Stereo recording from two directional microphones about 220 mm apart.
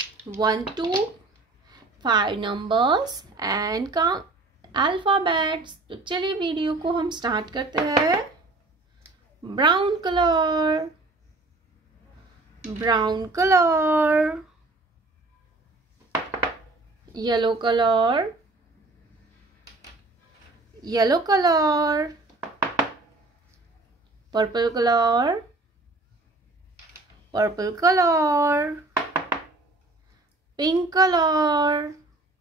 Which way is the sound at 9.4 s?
20° right (ahead or behind).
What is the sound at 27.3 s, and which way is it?
Speech, 15° right (ahead or behind).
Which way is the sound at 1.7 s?
20° right (ahead or behind).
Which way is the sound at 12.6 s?
15° right (ahead or behind).